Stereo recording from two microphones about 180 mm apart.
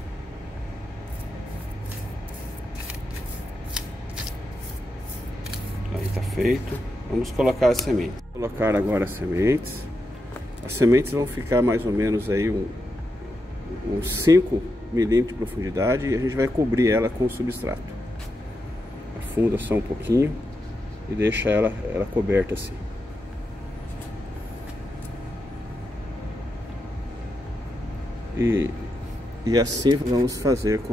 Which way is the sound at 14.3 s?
20° right (ahead or behind).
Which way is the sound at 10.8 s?
15° right (ahead or behind).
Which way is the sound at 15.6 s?
15° right (ahead or behind).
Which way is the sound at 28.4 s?
15° right (ahead or behind).